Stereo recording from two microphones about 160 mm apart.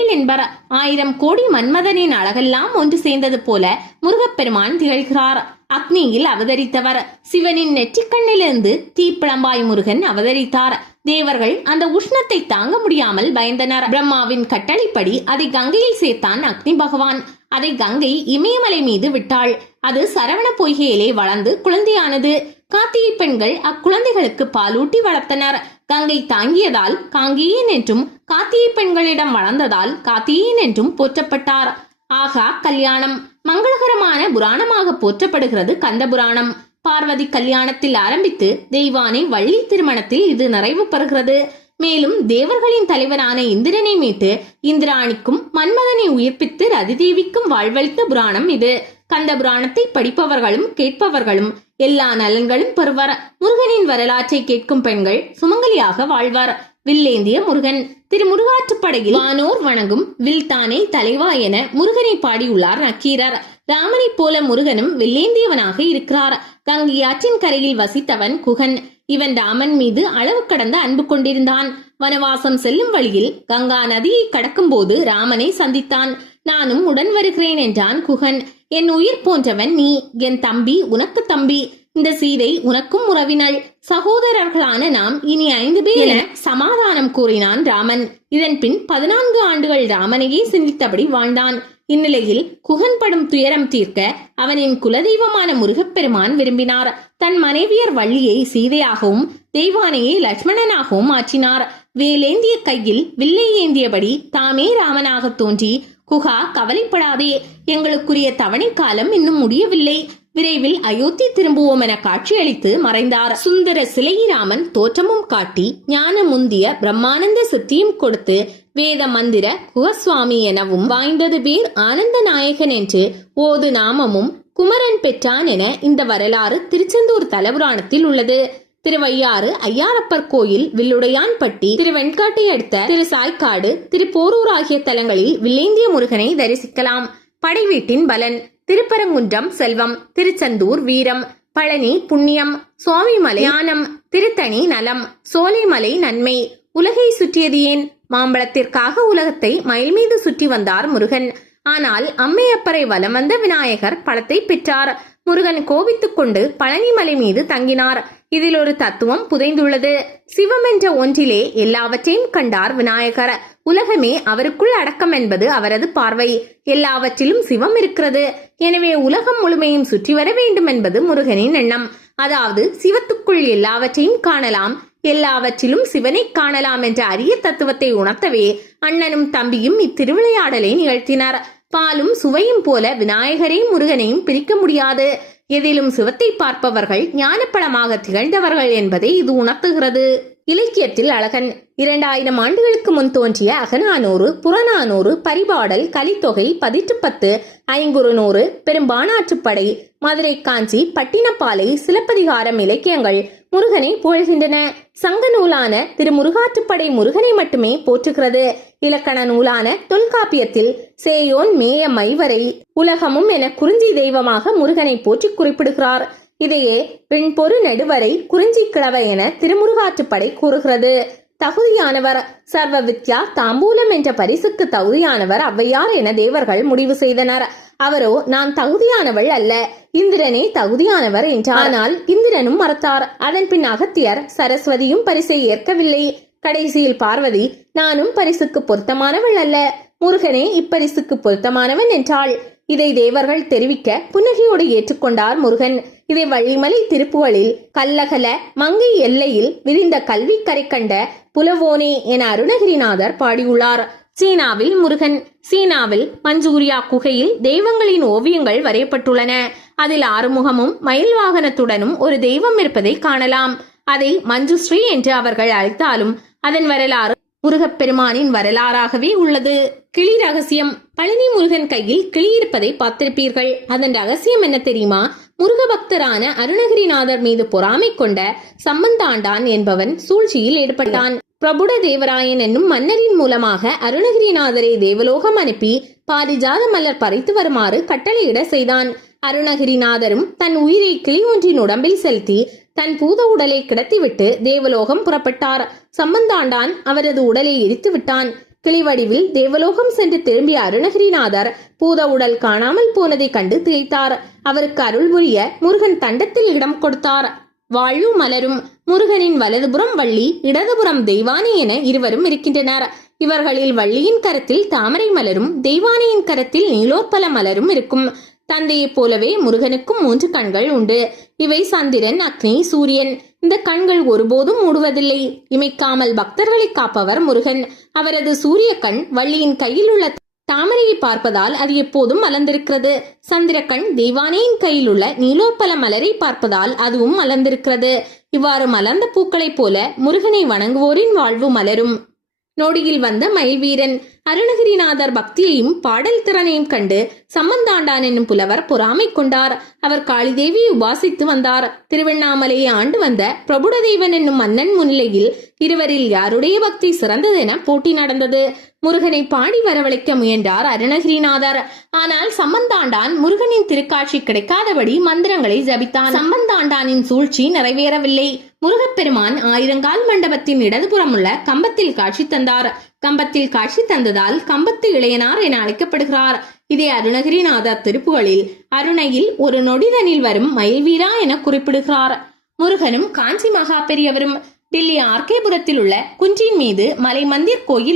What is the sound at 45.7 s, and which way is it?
A woman's voice, 40° right (ahead or behind).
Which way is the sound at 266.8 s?
30° right (ahead or behind).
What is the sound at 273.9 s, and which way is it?
A woman's voice, 30° right (ahead or behind).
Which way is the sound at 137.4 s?
15° right (ahead or behind).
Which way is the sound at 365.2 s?
40° right (ahead or behind).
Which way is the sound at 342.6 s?
30° right (ahead or behind).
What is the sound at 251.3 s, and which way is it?
A woman's voice, 20° right (ahead or behind).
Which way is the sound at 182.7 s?
20° right (ahead or behind).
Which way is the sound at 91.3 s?
40° right (ahead or behind).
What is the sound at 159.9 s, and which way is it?
A woman's voice, 10° right (ahead or behind).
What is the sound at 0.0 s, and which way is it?
A woman's voice, 40° right (ahead or behind).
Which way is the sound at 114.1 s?
35° right (ahead or behind).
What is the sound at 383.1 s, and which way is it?
Speech, 55° right (ahead or behind).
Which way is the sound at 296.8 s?
25° right (ahead or behind).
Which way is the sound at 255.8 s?
30° right (ahead or behind).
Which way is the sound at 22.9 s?
40° right (ahead or behind).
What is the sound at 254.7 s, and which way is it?
A woman's voice, 5° left (ahead or behind).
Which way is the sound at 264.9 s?
5° left (ahead or behind).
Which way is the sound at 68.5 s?
35° right (ahead or behind).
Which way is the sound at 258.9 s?
5° left (ahead or behind).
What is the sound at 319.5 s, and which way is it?
A woman's voice, 25° right (ahead or behind).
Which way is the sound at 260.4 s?
5° left (ahead or behind).